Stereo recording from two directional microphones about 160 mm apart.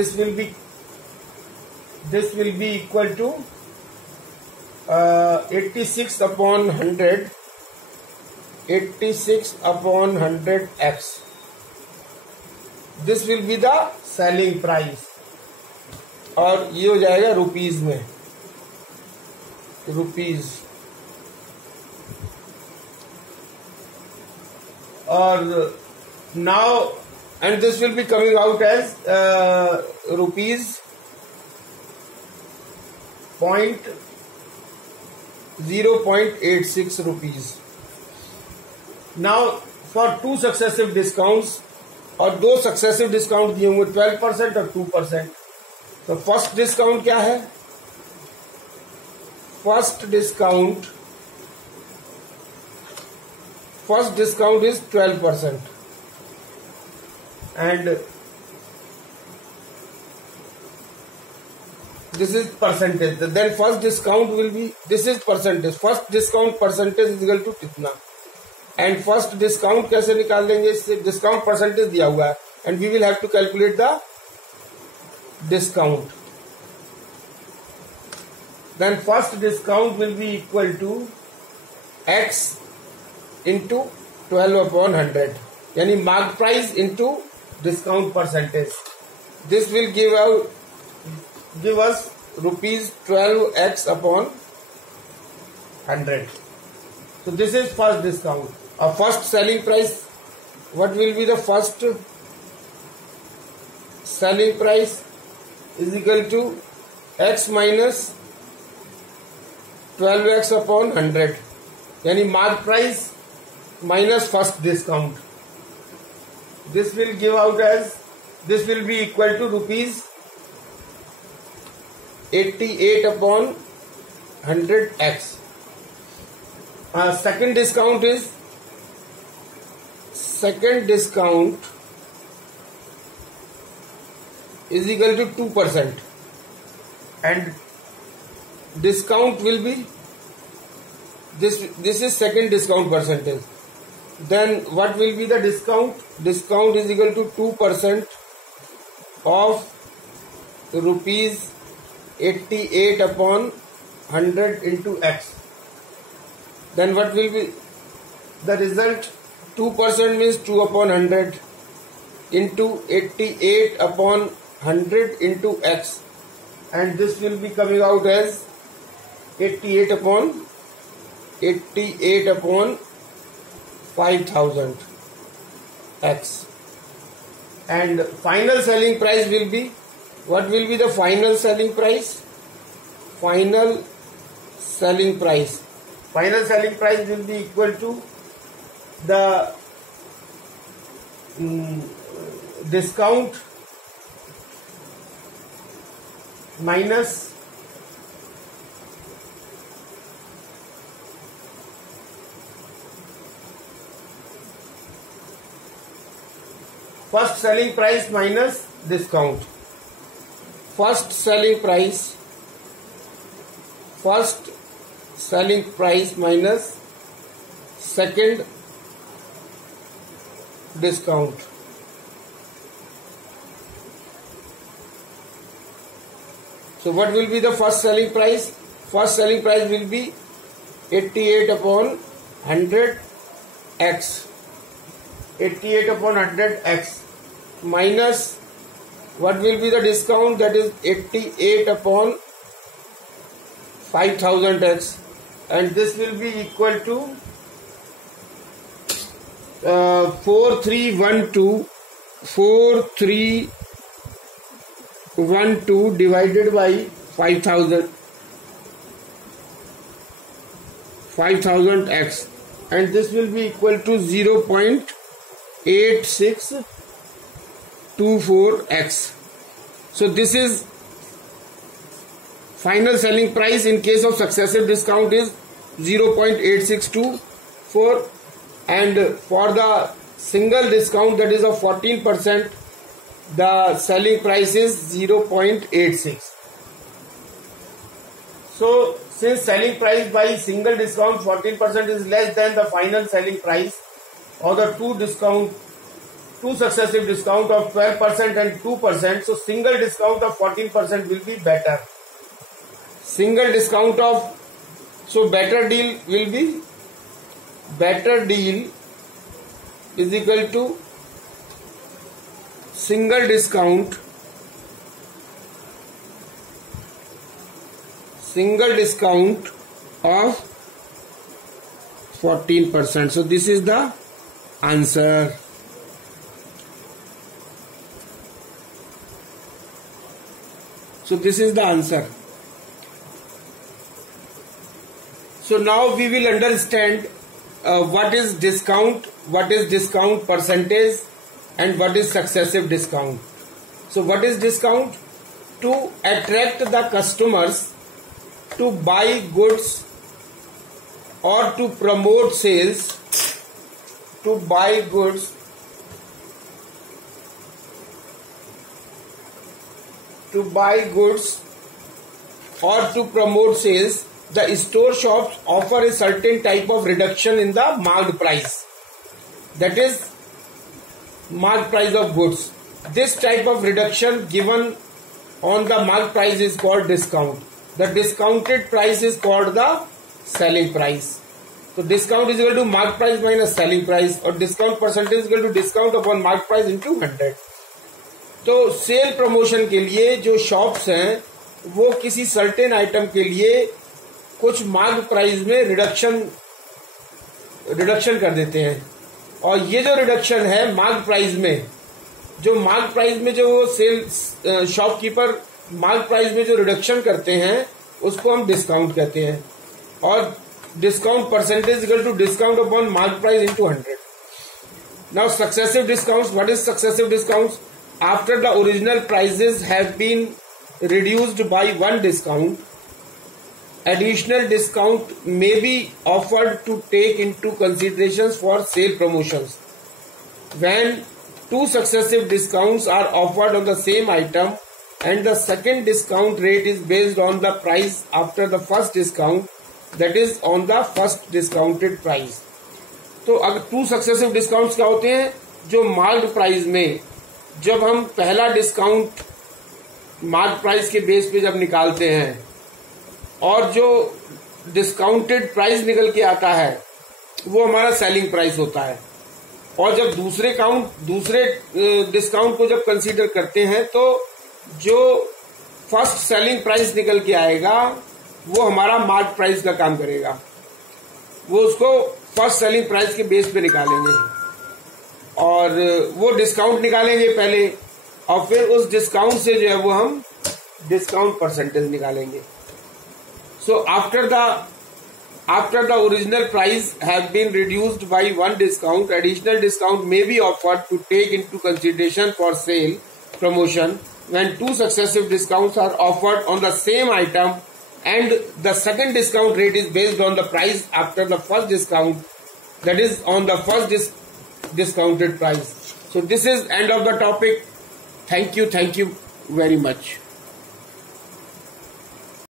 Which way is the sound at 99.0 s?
90° right.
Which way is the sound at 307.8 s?
90° right.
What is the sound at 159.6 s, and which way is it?
A man's voice, 90° right.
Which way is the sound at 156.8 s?
90° right.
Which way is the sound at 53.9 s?
90° right.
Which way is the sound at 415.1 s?
90° right.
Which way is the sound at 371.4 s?
90° right.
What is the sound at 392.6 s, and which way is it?
A man's voice, 90° right.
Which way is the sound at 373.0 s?
90° right.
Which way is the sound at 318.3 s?
90° right.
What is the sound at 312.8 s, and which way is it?
Speech, 90° right.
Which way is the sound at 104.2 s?
90° right.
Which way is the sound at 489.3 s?
65° right (ahead or behind).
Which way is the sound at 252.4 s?
75° right (ahead or behind).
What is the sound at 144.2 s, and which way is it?
A man's voice, 90° right.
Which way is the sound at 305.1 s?
90° right.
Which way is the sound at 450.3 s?
65° right (ahead or behind).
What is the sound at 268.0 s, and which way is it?
Speech, 80° right.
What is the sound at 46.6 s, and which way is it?
Speech, 90° right.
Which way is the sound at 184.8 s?
90° right.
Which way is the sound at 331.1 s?
65° right (ahead or behind).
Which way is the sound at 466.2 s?
65° right (ahead or behind).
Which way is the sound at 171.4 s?
90° right.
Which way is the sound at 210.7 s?
90° right.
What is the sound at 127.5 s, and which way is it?
A man's voice, 90° right.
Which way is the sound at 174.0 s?
90° right.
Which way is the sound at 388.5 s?
90° right.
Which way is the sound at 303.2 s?
90° right.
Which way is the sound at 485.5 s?
65° right (ahead or behind).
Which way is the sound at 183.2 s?
90° right.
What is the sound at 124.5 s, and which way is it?
A man's voice, 90° right.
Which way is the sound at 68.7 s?
90° right.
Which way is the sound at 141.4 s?
90° right.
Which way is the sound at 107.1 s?
90° right.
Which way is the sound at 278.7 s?
90° right.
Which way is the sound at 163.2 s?
90° right.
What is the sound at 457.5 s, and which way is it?
Speech, 65° right (ahead or behind).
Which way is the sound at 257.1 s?
75° right (ahead or behind).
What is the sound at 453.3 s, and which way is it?
A man's voice, 65° right (ahead or behind).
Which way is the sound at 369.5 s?
90° right.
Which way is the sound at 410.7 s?
90° right.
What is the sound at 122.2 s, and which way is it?
A man's voice, 90° right.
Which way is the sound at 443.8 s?
65° right (ahead or behind).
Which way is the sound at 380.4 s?
90° right.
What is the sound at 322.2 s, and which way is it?
A man's voice, 65° right (ahead or behind).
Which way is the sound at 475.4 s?
60° right (ahead or behind).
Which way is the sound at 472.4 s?
65° right (ahead or behind).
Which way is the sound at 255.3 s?
75° right (ahead or behind).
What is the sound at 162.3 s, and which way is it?
A man's voice, 90° right.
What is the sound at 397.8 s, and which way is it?
A man's voice, 90° right.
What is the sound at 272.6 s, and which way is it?
A man's voice, 85° right.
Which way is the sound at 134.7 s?
90° right.